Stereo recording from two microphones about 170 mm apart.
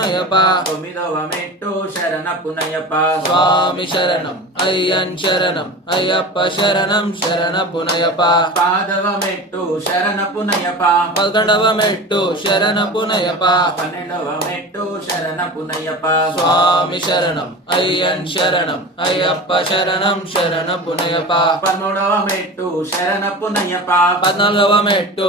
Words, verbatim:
తొమ్మిదవ మెట్టు శరణపునయ్యప్ప స్వామి శరణం అయ్యన్ శరణం అయ్యప్ప శరణం శరణపునయ్యప్ప పాదవ మెట్టు శరణపునయ్యప్ప పదకొండవ మెట్టు శరణపునయ్యప్ప పన్నెండవ మెట్టు శరణపునయ్యప్ప స్వామి శరణం అయ్యన్ శరణం అయ్యప్ప శరణం శరణపునయ్యప్ప పదమూడవ మెట్టు శరణపునయ్యప్ప పద్నాలుగవ మెట్టు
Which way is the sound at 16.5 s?
25° left (ahead or behind).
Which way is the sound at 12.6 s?
30° left (ahead or behind).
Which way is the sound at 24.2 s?
30° left (ahead or behind).